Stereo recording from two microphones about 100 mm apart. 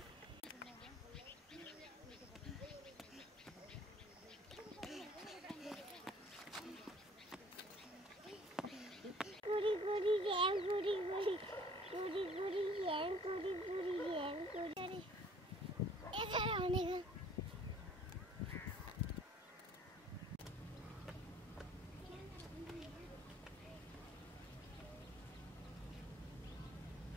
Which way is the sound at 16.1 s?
50° right (ahead or behind).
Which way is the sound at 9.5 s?
65° right (ahead or behind).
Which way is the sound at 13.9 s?
65° right (ahead or behind).